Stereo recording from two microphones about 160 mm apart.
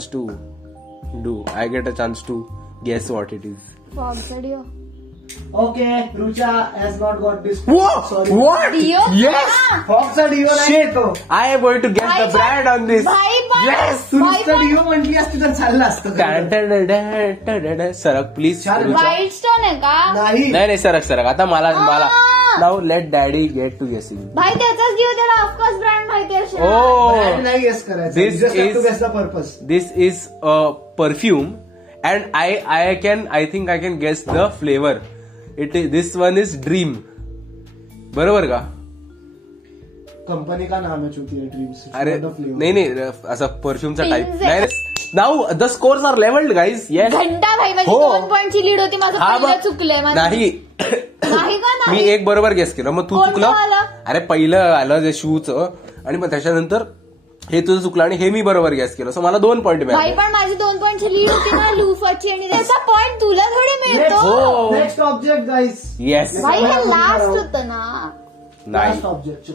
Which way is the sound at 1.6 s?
Centre (ahead or behind).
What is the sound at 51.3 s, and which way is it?
Speech, 40° right (ahead or behind).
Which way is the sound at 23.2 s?
20° right (ahead or behind).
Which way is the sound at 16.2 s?
10° right (ahead or behind).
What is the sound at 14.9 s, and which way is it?
Speech, 85° right.